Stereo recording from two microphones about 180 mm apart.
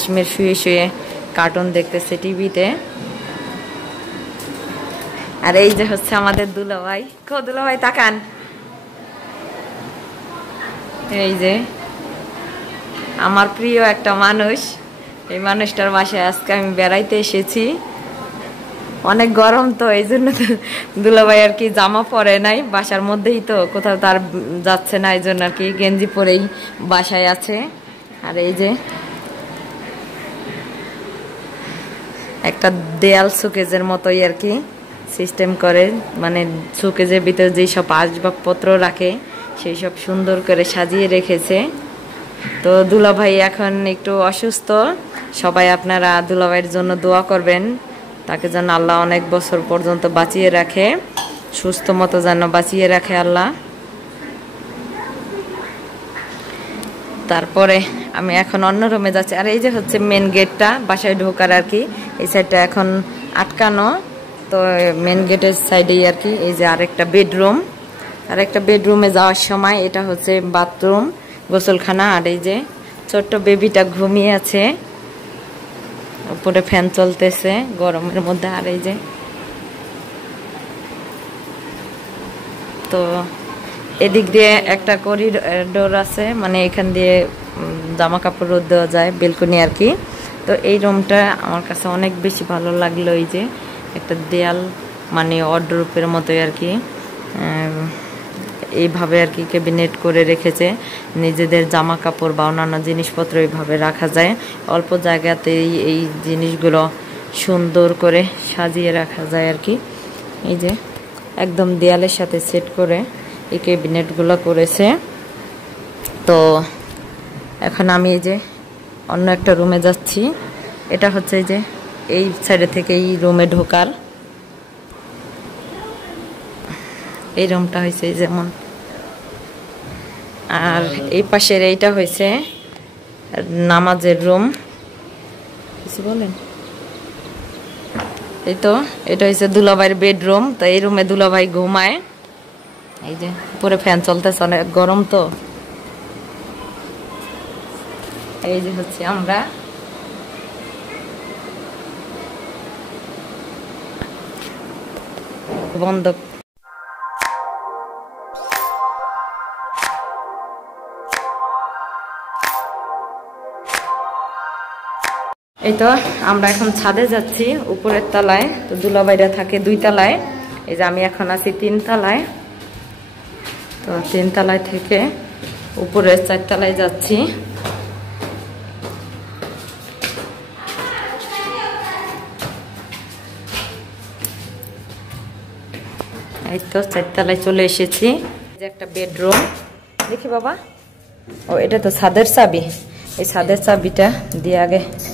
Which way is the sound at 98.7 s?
5° left (ahead or behind).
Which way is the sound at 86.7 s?
5° left (ahead or behind).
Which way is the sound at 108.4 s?
10° left (ahead or behind).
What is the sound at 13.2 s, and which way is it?
Speech, 5° left (ahead or behind).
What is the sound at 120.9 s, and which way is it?
Speech, 10° left (ahead or behind).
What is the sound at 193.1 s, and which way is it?
A woman's voice, 15° right (ahead or behind).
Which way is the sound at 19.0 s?
15° left (ahead or behind).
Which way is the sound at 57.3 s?
Centre (ahead or behind).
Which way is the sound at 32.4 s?
10° left (ahead or behind).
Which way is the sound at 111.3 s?
10° left (ahead or behind).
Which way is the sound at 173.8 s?
20° left (ahead or behind).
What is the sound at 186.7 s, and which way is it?
A woman's voice, centre (ahead or behind).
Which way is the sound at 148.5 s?
5° left (ahead or behind).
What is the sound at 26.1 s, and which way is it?
A woman's voice, 20° left (ahead or behind).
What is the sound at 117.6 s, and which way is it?
Speech, 20° left (ahead or behind).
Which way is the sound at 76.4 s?
5° right (ahead or behind).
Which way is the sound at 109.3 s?
20° left (ahead or behind).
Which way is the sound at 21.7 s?
Centre (ahead or behind).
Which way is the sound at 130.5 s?
Centre (ahead or behind).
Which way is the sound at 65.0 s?
25° left (ahead or behind).